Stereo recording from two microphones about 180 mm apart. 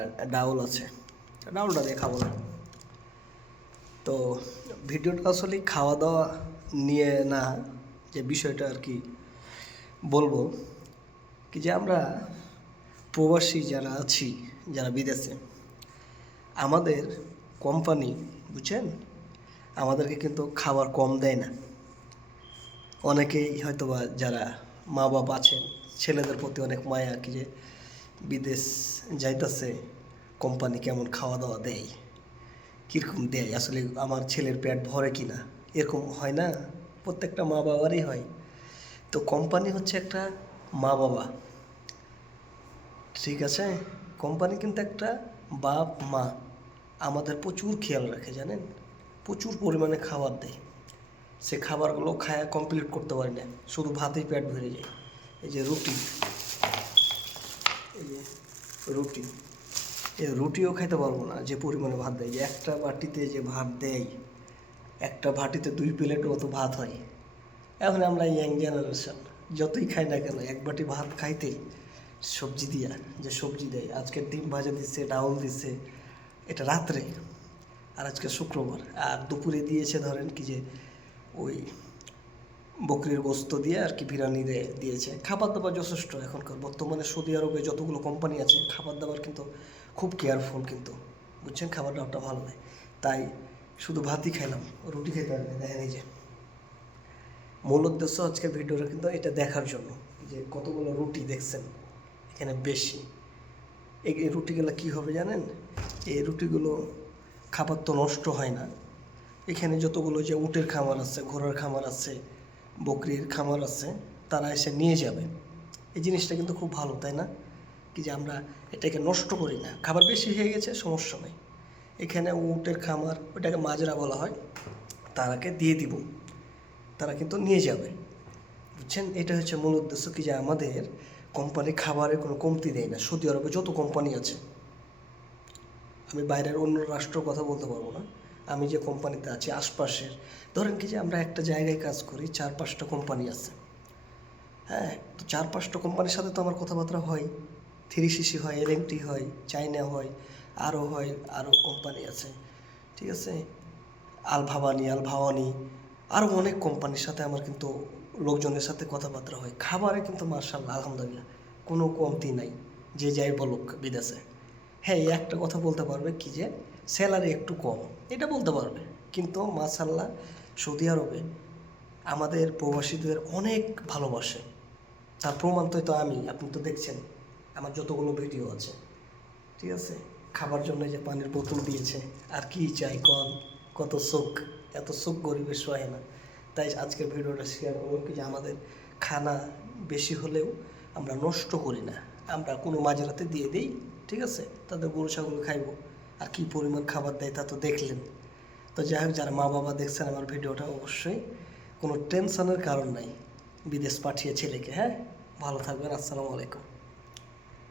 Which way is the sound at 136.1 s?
5° right (ahead or behind).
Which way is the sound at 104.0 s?
5° right (ahead or behind).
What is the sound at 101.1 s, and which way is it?
A man's voice, 5° right (ahead or behind).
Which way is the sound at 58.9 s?
30° right (ahead or behind).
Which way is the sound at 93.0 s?
5° right (ahead or behind).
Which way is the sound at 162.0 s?
5° right (ahead or behind).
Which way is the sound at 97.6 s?
5° right (ahead or behind).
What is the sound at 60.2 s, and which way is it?
Speech, centre (ahead or behind).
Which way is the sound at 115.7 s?
5° right (ahead or behind).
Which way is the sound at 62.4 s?
15° right (ahead or behind).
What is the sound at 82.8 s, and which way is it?
A man's voice, centre (ahead or behind).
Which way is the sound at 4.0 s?
5° right (ahead or behind).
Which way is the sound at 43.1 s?
Centre (ahead or behind).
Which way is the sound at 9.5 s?
Centre (ahead or behind).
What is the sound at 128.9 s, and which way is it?
A man's voice, 5° right (ahead or behind).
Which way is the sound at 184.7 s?
5° right (ahead or behind).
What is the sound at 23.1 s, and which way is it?
A man's voice, centre (ahead or behind).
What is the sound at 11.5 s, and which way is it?
A man's voice, centre (ahead or behind).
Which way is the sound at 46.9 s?
Centre (ahead or behind).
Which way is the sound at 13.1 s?
Centre (ahead or behind).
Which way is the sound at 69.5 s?
5° right (ahead or behind).